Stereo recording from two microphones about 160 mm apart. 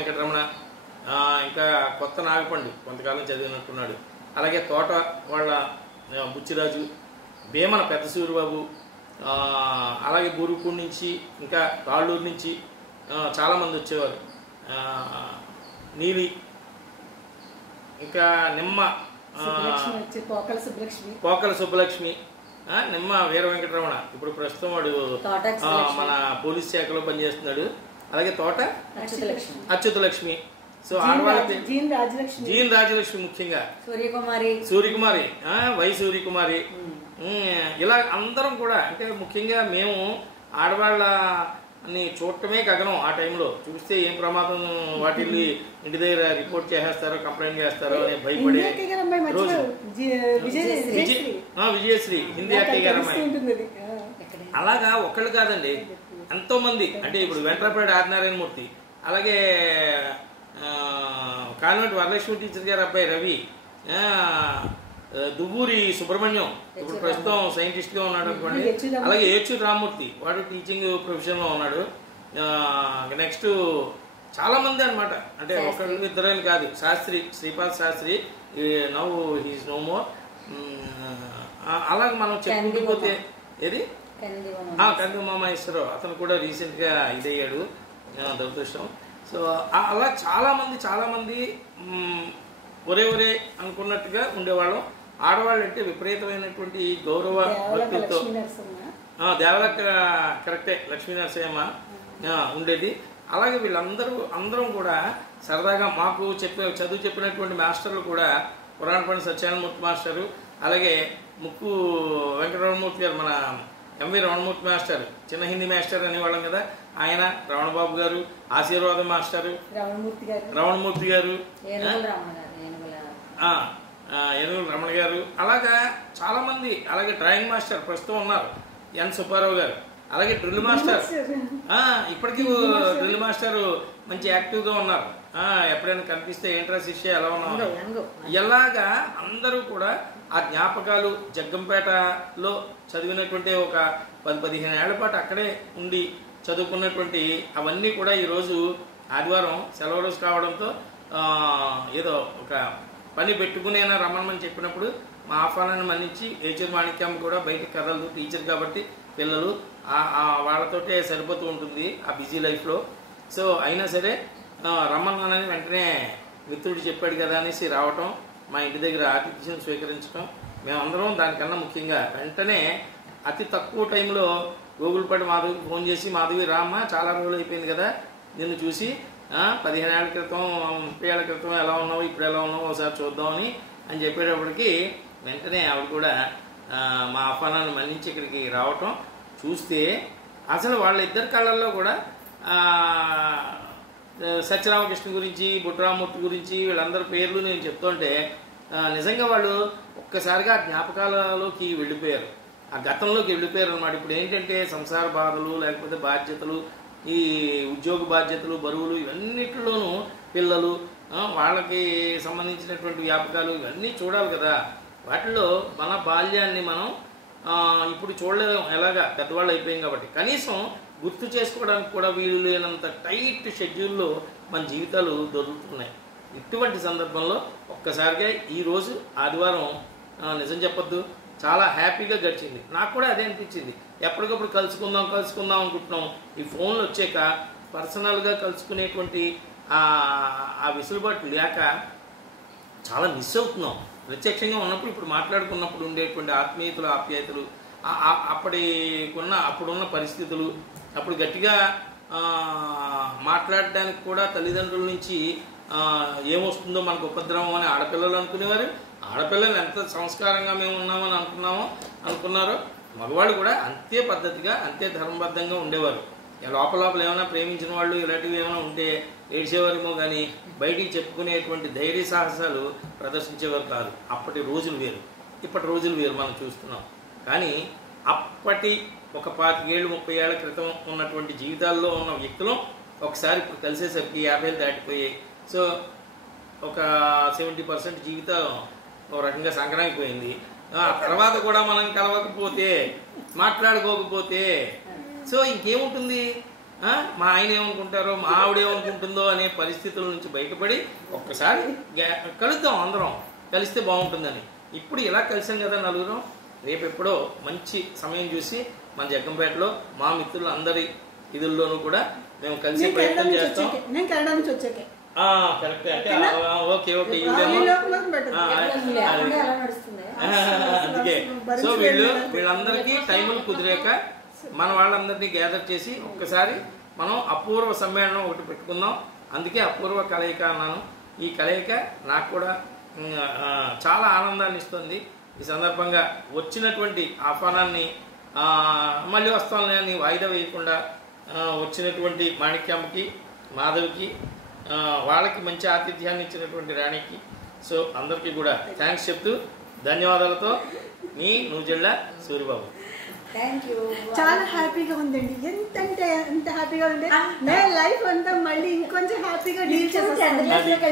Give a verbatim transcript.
వెంకటరమణ ఇంకా కొత్త నాగపండు కొంతకాలం చదివినట్టున్నాడు. అలాగే తోట వాళ్ళ బుచ్చిరాజు, భీమన పెద్ద సూరిబాబు, అలాగే గురుపూడి నుంచి ఇంకా తాళ్ళూరు నుంచి చాలామంది వచ్చేవారు. నీలి, ఇంకా నిమ్మ పోకల సుబ్బలక్ష్మి, నిమ్మ వీర వెంకటరమణ, ఇప్పుడు ప్రస్తుతం వాడు మన పోలీస్ శాఖలో పనిచేస్తున్నాడు. అలాగే తోట అచ్యుతలక్ష్మి. సో ఆడవాళ్ళకి జీన్ రాజలక్ష్మి, ముఖ్యంగా సూర్యకుమారి సూర్యకుమారి వై సూర్యకుమారి, ఇలా అందరం కూడా అంటే ముఖ్యంగా మేము ఆడవాళ్ళని చూడటమే గగనం. ఆ టైంలో చూస్తే ఏం ప్రమాదం వాటిల్ని ఇంటి దగ్గర రిపోర్ట్ చేసేస్తారో కంప్లైంట్ చేస్తారో అని భయపడే రోజు. విజయశ్రీ హిందీ అక్కయ్య గారు అమ్మాయి. అలాగా ఒకళ్ళు కాదండి, ఎంతో మంది. అంటే ఇప్పుడు వెంట్రపాటి ఆదినారాయణమూర్తి, అలాగే కాన్వెంట్ వరలక్ష్మి టీచర్ గారు అబ్బాయి రవి, దువ్వూరి సుబ్రహ్మణ్యం ఇప్పుడు ప్రస్తుతం సైంటిస్ట్ గా ఉన్నాడు అనుకోండి. అలాగే ఏచూరి రామ్మూర్తి, వాడు టీచింగ్ ప్రొఫెషన్ లో ఉన్నాడు. నెక్స్ట్ చాలా మంది అనమాట, అంటే ఒకళ్ళు ఇద్దరని కాదు. Sastry Shripad Sastry, now he's no more. అలాగే మనం చెప్పుకుంటూ ఏది కంది ఉమామహేశ్వరరావు, అతను కూడా రీసెంట్ గా ఇదయ్యాడు, దురదృష్టం. సో అలా చాలా మంది చాలా మంది ఒరే ఒరే అనుకున్నట్టుగా ఉండేవాళ్ళం. ఆడవాళ్ళు అంటే విపరీతమైనటువంటి గౌరవ భక్తులతో, దేవలక్క కరెక్టే, లక్ష్మీ నరసింహ ఉండేది. అలాగే వీళ్ళందరూ అందరం కూడా సరదాగా మాకు చెప్పే చదువు చెప్పినటువంటి మాస్టర్లు కూడా పురాణపండి సత్యనారాయణమూర్తి మాస్టరు, అలాగే ముక్కు వెంకటరమణమూర్తి గారు, మన ఎంవి రమణమూర్తి మాస్టర్, చిన్న హిందీ మాస్టర్ అనేవాళ్ళం కదా, ఆయన, రమణబాబు గారు, ఆశీర్వాదం మాస్టరు, రమణమూర్తి గారు, ఏనుగుల రమణ గారు, అలాగా చాలా మంది. అలాగే డ్రాయింగ్ మాస్టర్ ప్రస్తుతం ఉన్నారు ఎన్ సుబ్బారావు గారు. అలాగే డ్రిల్ మాస్టర్, ఇప్పటికీ డ్రిల్ మాస్టర్ మంచి యాక్టివ్ గా ఉన్నారు. ఎప్పుడైనా కనిపిస్తే ఏంట్రా శిష్య ఎలా ఉన్నారు. ఎలాగా అందరూ కూడా ఆ జ్ఞాపకాలు, జగ్గంపేటలో చదివినటువంటి ఒక పది పదిహేను ఏళ్ల పాటు అక్కడే ఉండి చదువుకున్నటువంటి అవన్నీ కూడా ఈరోజు ఆదివారం సెలవు రోజు కావడంతో ఏదో ఒక పని పెట్టుకునేనా రమ్మని చెప్పినప్పుడు మా ఆహ్వానాన్ని మన్నించి ఏచూరి మాణిక్యం కూడా బయటికి కదలదు, టీచర్ కాబట్టి పిల్లలు వాళ్ళతోటే సరిపోతూ ఉంటుంది ఆ బిజీ లైఫ్లో. సో అయినా సరే రమ్మన్నానని వెంటనే మిత్రుడు చెప్పాడు కదా అనేసి రావటం, మా ఇంటి దగ్గర ఆతిథ్యం స్వీకరించడం, మేమందరం దానికన్నా ముఖ్యంగా వెంటనే అతి తక్కువ టైంలో గూగుల్పాటి మాధవికి ఫోన్ చేసి, మాధవి రామ్మ చాలా రోజులు అయిపోయింది కదా నిన్ను చూసి, పదిహేను ఏళ్ల క్రితం ముప్పై ఏళ్ల క్రితం ఎలా ఉన్నావు, ఇప్పుడు ఎలా ఉన్నావు ఒకసారి చూద్దామని అని చెప్పేటప్పటికి వెంటనే ఆవిడ కూడా మా ఆహ్వానాన్ని మన్నించి ఇక్కడికి రావటం, చూస్తే అసలు వాళ్ళిద్దరి కళ్ళల్లో కూడా సత్యరామకృష్ణ గురించి బుట్టరామూర్తి గురించి వీళ్ళందరి పేర్లు నేను చెప్తుంటే నిజంగా వాళ్ళు ఒక్కసారిగా జ్ఞాపకాలలోకి వెళ్ళిపోయారు, ఆ గతంలోకి వెళ్ళిపోయారు అనమాట. ఇప్పుడు ఏంటంటే సంసార బాధలు, లేకపోతే బాధ్యతలు, ఈ ఉద్యోగ బాధ్యతలు, బరువులు, ఇవన్నిటిలోనూ పిల్లలు, వాళ్ళకి సంబంధించినటువంటి వ్యాపకాలు ఇవన్నీ చూడాలి కదా. వాటిలో మన బాల్యాన్ని మనం ఇప్పుడు చూడలేము, ఎలాగా పెద్దవాళ్ళు అయిపోయాం కాబట్టి. కనీసం గుర్తు చేసుకోవడానికి కూడా వీలు లేనంత టైట్ షెడ్యూల్లో మన జీవితాలు దొరుకుతున్నాయి. ఇటువంటి సందర్భంలో ఒక్కసారిగా ఈరోజు ఆదివారం నిజం చెప్పొద్దు చాలా హ్యాపీగా గడిచింది. నాకు కూడా అదే అనిపించింది. ఎప్పటికప్పుడు కలుసుకుందాం కలుసుకుందాం అనుకుంటున్నాం. ఈ ఫోన్లు వచ్చాక పర్సనల్గా కలుసుకునేటువంటి ఆ వెసులుబాటు లేక చాలా మిస్ అవుతున్నాం. ప్రత్యక్షంగా ఉన్నప్పుడు ఇప్పుడు మాట్లాడుకున్నప్పుడు ఉండేటువంటి ఆత్మీయతలు, ఆప్యాయతలు, అప్పటికున్న అప్పుడున్న పరిస్థితులు, అప్పుడు గట్టిగా మాట్లాడడానికి కూడా తల్లిదండ్రుల నుంచి ఏమొస్తుందో మనకు ఉపద్రవం అని ఆడపిల్లలు అనుకునేవారు. ఆడపిల్లలు ఎంత సంస్కారంగా మేము ఉన్నామని అనుకున్నామో అనుకున్నారో మగవాళ్ళు కూడా అంతే పద్ధతిగా అంతే ధర్మబద్ధంగా ఉండేవారు. లోపల లోపల ఏమైనా ప్రేమించిన వాళ్ళు ఇలాంటివి ఏమైనా ఉంటే ఏడ్చేవారేమో కానీ బయటికి చెప్పుకునేటువంటి ధైర్య సాహసాలు ప్రదర్శించేవారు కాదు. అప్పటి రోజులు వేరు, ఇప్పటి రోజులు వేరు మనం చూస్తున్నాం. కానీ అప్పటి ఒక పాతికేళ్ళు ముప్పై ఏళ్ల క్రితం ఉన్నటువంటి జీవితాల్లో ఉన్న వ్యక్తులు ఒకసారి ఇప్పుడు కలిసేసరికి యాభైలు దాటిపోయాయి. సో ఒక సెవెంటీ పర్సెంట్ జీవితం ఒక రకంగా సంక్రాంతిపోయింది. ఆ తర్వాత కూడా మనం కలవకపోతే మాట్లాడుకోకపోతే సో ఇంకేముంటుంది, మా ఆయన ఏమనుకుంటారో మా ఆవిడ ఏమనుకుంటుందో అనే పరిస్థితుల నుంచి బయటపడి ఒక్కసారి కలుద్దాం, అందరం కలిస్తే బాగుంటుందని. ఇప్పుడు ఇలా కలిసాం కదా నలుగురం, రేపు ఎప్పుడో మంచి సమయం చూసి మన జగ్గంపేటలో మా మిత్రులు అందరి ఇదుల్లోనూ కూడా మేము కలిసి ప్రయత్నం చేస్తాం. కరెక్ట్ అంటే ఓకే ఓకే అందుకే సో వీళ్ళు వీళ్ళందరికీ టైములు కుదిరాక మన వాళ్ళందరినీ గ్యాదర్ చేసి ఒక్కసారి మనం అపూర్వ సమ్మేళనం ఒకటి పెట్టుకుందాం. అందుకే అపూర్వ కలయిక అన్నాను. ఈ కలయిక నాకు కూడా చాలా ఆనందాన్ని ఇస్తుంది. ఈ సందర్భంగా వచ్చినటువంటి ఆహ్వానాన్ని మళ్ళీ వస్తాంలే అని వాయిదా వేయకుండా వచ్చినటువంటి మాణిక్యమ్మకి, మాధవ్కి, వాళ్ళకి మంచి ఆతిథ్యాన్ని ఇచ్చినటువంటి రాణికి, సో అందరికీ కూడా థ్యాంక్స్ చెప్తూ ధన్యవాదాలతో నీ నూజెళ్ళ సూరిబాబు. చాలా హ్యాపీగా ఉందండి. ఎంత అంటే ఎంత హ్యాపీగా ఉంది. లైఫ్ అంతా మళ్ళీ ఇంకొంచెం హ్యాపీగా డీల్ చేస్తాను.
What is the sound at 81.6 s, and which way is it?
Speech, 20° right (ahead or behind).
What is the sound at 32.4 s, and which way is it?
Speech, 20° right (ahead or behind).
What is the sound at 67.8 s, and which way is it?
Speech, 20° right (ahead or behind).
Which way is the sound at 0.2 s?
20° right (ahead or behind).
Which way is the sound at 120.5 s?
20° right (ahead or behind).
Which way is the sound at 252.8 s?
20° right (ahead or behind).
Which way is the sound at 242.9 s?
20° right (ahead or behind).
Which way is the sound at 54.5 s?
20° right (ahead or behind).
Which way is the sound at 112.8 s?
20° right (ahead or behind).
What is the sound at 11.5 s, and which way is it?
Speech, 20° right (ahead or behind).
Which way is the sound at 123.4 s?
20° right (ahead or behind).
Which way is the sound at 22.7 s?
20° right (ahead or behind).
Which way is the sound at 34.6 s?
20° right (ahead or behind).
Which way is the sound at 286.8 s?
20° right (ahead or behind).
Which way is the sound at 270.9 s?
20° right (ahead or behind).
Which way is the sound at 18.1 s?
20° right (ahead or behind).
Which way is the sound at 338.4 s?
20° right (ahead or behind).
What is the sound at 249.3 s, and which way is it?
Speech, 20° right (ahead or behind).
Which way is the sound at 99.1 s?
20° right (ahead or behind).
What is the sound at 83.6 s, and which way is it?
Speech, 20° right (ahead or behind).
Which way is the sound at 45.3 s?
20° right (ahead or behind).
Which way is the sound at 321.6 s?
20° right (ahead or behind).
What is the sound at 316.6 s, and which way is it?
Speech, 25° right (ahead or behind).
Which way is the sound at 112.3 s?
20° right (ahead or behind).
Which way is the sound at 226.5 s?
20° right (ahead or behind).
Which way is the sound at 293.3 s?
20° right (ahead or behind).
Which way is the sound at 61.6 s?
20° right (ahead or behind).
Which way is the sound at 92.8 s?
20° right (ahead or behind).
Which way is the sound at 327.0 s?
20° right (ahead or behind).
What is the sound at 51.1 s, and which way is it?
Speech, 20° right (ahead or behind).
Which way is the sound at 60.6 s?
20° right (ahead or behind).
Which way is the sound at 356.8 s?
15° left (ahead or behind).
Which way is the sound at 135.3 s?
20° right (ahead or behind).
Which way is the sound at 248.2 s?
20° right (ahead or behind).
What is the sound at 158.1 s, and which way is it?
A man's voice, 20° right (ahead or behind).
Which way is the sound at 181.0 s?
20° right (ahead or behind).